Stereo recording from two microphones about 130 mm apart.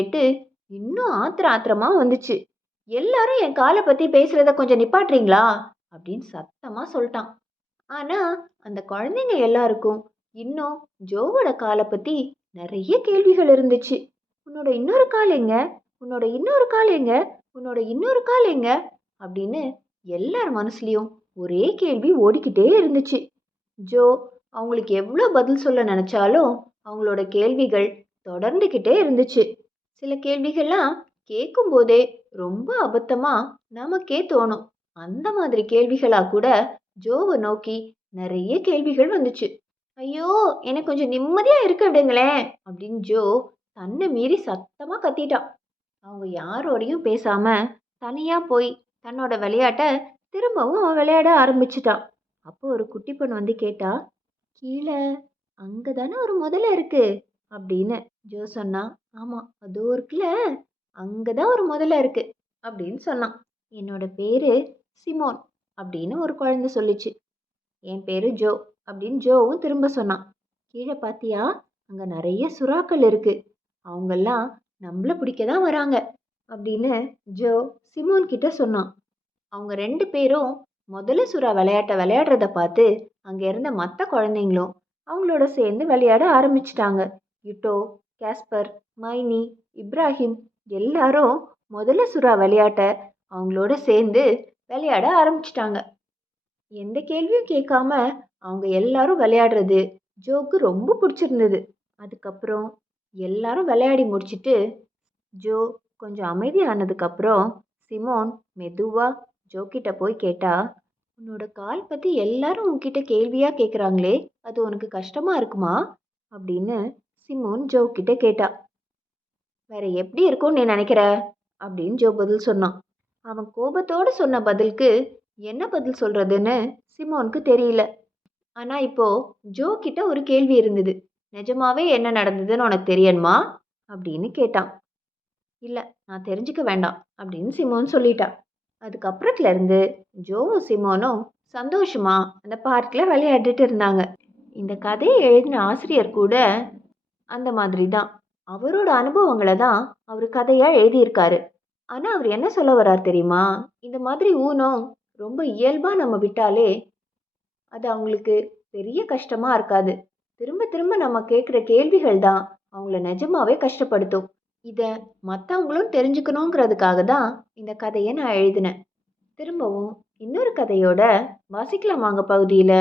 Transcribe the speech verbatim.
கேட்டு இன்னும் ஆத்திர ஆத்திரமா வந்துச்சு. எல்லாரும் என் காலை பற்றி பேசுகிறத கொஞ்சம் நிப்பாட்டுறீங்களா அப்படின்னு சத்தமாக சொல்லிட்டான். ஆனால் அந்த குழந்தைங்க எல்லாருக்கும் இன்னும் ஜோவோட காலை பற்றி நிறைய கேள்விகள் இருந்துச்சு. உன்னோட இன்னொரு கால் எங்க, உன்னோட இன்னொரு கால் எங்க, உன்னோட இன்னொரு கால் எங்க அப்படின்னு எல்லார் மனசுலையும் ஒரே கேள்வி ஓடிக்கிட்டே இருந்துச்சு. ஜோ அவங்களுக்கு எவ்வளோ பதில் சொல்ல நினச்சாலும் அவங்களோட கேள்விகள் தொடர்ந்துக்கிட்டே இருந்துச்சு. சில கேள்விகள்லாம் கேட்கும் போதே ரொம்ப அபத்தமாக நமக்கே தோணும். அந்த மாதிரி கேள்விகளாக கூட ஜோவை நோக்கி நிறைய கேள்விகள் வந்துச்சு. ஐயோ எனக்கு கொஞ்சம் நிம்மதியாக இருக்க விடுங்களேன் அப்படின்னு ஜோ தன்னை மீறி சத்தமாக கத்திட்டான். அவங்க யாரோடையும் பேசாமல் தனியாக போய் தன்னோட விளையாட்டை திரும்பவும் அவன் விளையாட ஆரம்பிச்சிட்டான். அப்போ ஒரு குட்டி பொண்ணு வந்து கேட்டா, கீழே அங்கே தானே ஒரு முதல்ல இருக்கு அப்படின்னு. ஜோ சொன்னான், ஆமாம் அதோ இருக்குல்ல அங்கே தான் ஒரு முதல்ல இருக்கு அப்படின்னு சொன்னான். என்னோட பேரு சிமோன் அப்படின்னு ஒரு குழந்தை சொல்லிச்சு. என் பேரு ஜோ அப்படின்னு ஜோவும் திரும்ப சொன்னான். கீழே பார்த்தியா அங்கே நிறைய சுறாக்கள் இருக்கு, அவங்கெல்லாம் நம்மளை பிடிக்க தான் வராங்க அப்படின்னு ஜோ சிமோன் கிட்ட சொன்னான். அவங்க ரெண்டு பேரும் முதல்ல சுறா விளையாட்டை விளையாடுறத பார்த்து அங்கே இருந்த மற்ற குழந்தைங்களும் அவங்களோட சேர்ந்து விளையாட ஆரம்பிச்சிட்டாங்க. யுட்டோ, கேஸ்பர், மைனி, இப்ராஹிம் எல்லாரும் முதல்ல சுறா விளையாட்டை அவங்களோட சேர்ந்து விளையாட ஆரம்பிச்சிட்டாங்க. எந்த கேள்வியும் கேட்காம அவங்க எல்லாரும் விளையாடுறது ஜோக்கு ரொம்ப பிடிச்சிருந்தது. அதுக்கப்புறம் எல்லாரும் விளையாடி முடிச்சுட்டு ஜோ கொஞ்சம் அமைதியானதுக்கப்புறம் சிமோன் மெதுவாக ஜோ கிட்ட போய் கேட்டா, உன்னோட கால் பற்றி எல்லாரும் உன்கிட்ட கேள்வியாக கேட்குறாங்களே, அது உனக்கு கஷ்டமாக இருக்குமா அப்படின்னு சிமோன் ஜோ கிட்ட கேட்டா. வேற எப்படி இருக்கும்னு நீ நினைக்கிற அப்படின்னு ஜோ பதில் சொன்னான். அவன் கோபத்தோடு சொன்ன பதிலுக்கு என்ன பதில் சொல்கிறதுன்னு சிமோனுக்கு தெரியல. ஆனால் இப்போது ஜோ கிட்ட ஒரு கேள்வி இருந்தது. நிஜமாவே என்ன நடந்ததுன்னு உனக்கு தெரியணுமா அப்படின்னு கேட்டான். இல்லை நான் தெரிஞ்சுக்க வேண்டாம் அப்படின்னு சிமோன் சொல்லிட்டான். அதுக்கப்புறத்துலேருந்து ஜோவும் சிமோனும் சந்தோஷமாக அந்த பார்க்கில் விளையாடிட்டு இருந்தாங்க. இந்த கதையை எழுதின ஆசிரியர் கூட அந்த மாதிரி தான். அவரோட அனுபவங்களை தான் அவர் கதையாக எழுதியிருக்காரு. ஆனால் அவர் என்ன சொல்ல வர்றார் தெரியுமா, இந்த மாதிரி ஊனம் ரொம்ப இயல்பாக நம்ம விட்டாலே அது அவங்களுக்கு பெரிய கஷ்டமாக இருக்காது. திரும்ப திரும்ப நம்ம கேட்குற கேள்விகள் தான் அவங்கள நிஜமாவே கஷ்டப்படுத்தும். இதை மற்றவங்களும் தெரிஞ்சுக்கணுங்கிறதுக்காக தான் இந்த கதையை நான் எழுதினேன். திரும்பவும் இன்னொரு கதையோட வாசிக்கலாமாங்க பகுதியில்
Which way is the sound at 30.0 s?
5° left (ahead or behind).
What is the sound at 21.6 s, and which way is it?
A woman's voice, 5° right (ahead or behind).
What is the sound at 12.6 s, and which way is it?
Speech, 5° right (ahead or behind).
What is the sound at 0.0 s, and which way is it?
Speech, 5° left (ahead or behind).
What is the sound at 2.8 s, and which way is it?
A woman's voice, 10° right (ahead or behind).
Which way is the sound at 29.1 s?
25° right (ahead or behind).